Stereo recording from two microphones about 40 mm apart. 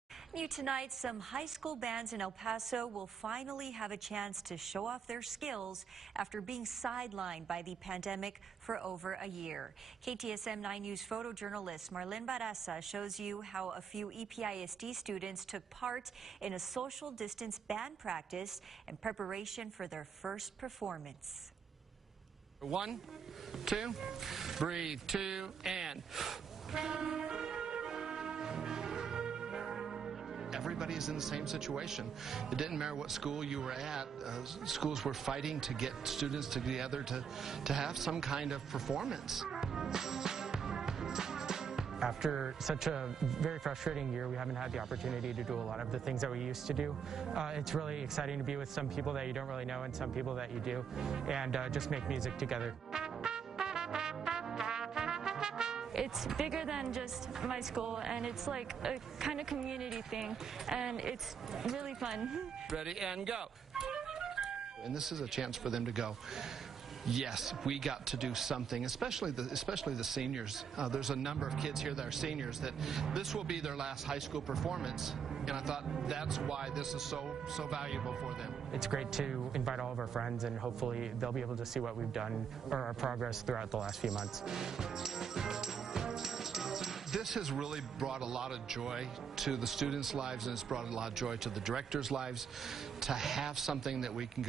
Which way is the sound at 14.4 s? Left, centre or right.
Centre.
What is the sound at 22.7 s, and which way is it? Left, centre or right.
A woman's voice, centre.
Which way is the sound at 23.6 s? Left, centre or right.
Centre.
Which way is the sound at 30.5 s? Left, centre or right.
Centre.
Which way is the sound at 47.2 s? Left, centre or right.
Centre.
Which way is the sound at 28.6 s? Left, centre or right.
Centre.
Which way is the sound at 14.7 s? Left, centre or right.
Centre.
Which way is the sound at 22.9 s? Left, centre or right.
Centre.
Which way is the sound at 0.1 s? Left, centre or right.
Centre.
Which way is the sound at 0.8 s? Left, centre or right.
Centre.